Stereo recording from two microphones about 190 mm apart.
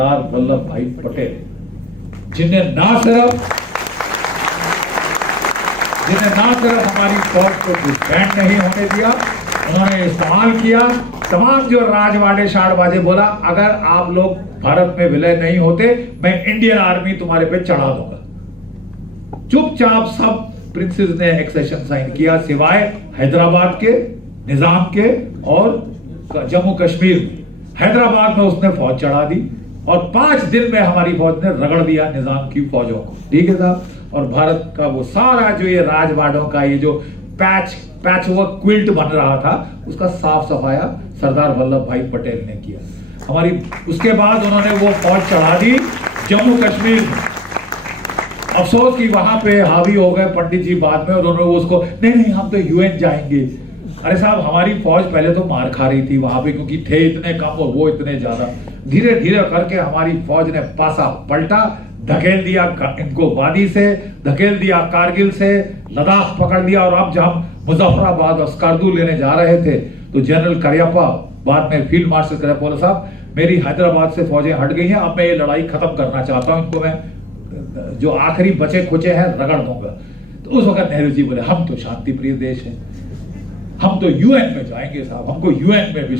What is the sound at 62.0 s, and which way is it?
A man's voice, 55° right (ahead or behind).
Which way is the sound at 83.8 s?
55° right (ahead or behind).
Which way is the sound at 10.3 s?
60° right (ahead or behind).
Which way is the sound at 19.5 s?
55° right (ahead or behind).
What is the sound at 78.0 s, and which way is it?
A man's voice, 55° right (ahead or behind).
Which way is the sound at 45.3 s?
60° right (ahead or behind).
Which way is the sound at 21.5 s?
55° right (ahead or behind).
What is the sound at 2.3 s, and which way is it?
A man's voice, 55° right (ahead or behind).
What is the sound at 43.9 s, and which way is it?
A man's voice, 55° right (ahead or behind).